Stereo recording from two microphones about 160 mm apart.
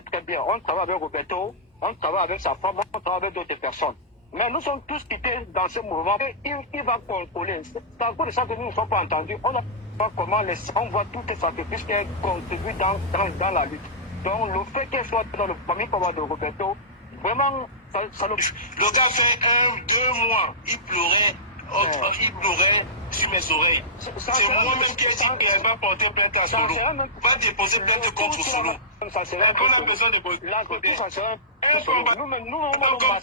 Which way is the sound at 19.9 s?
35° left (ahead or behind).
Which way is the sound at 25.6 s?
55° left (ahead or behind).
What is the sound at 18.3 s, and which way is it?
Speech, 55° left (ahead or behind).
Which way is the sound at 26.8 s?
50° left (ahead or behind).